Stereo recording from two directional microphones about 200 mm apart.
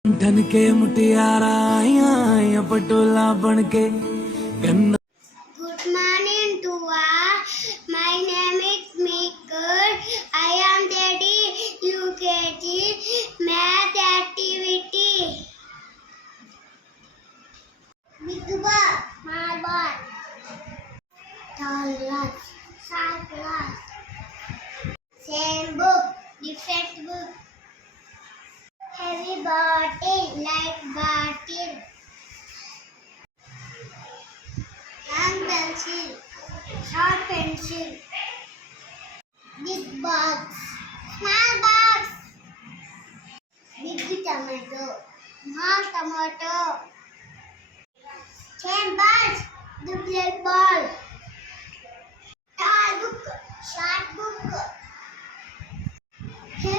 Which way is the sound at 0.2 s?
Centre (ahead or behind).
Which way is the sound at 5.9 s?
15° right (ahead or behind).